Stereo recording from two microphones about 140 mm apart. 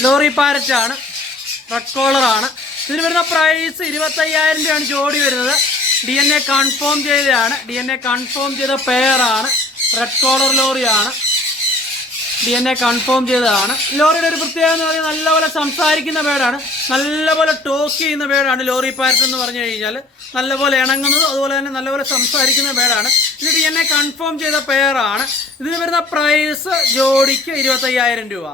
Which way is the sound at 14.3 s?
5° left (ahead or behind).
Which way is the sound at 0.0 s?
Centre (ahead or behind).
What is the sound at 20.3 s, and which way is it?
A man's voice, centre (ahead or behind).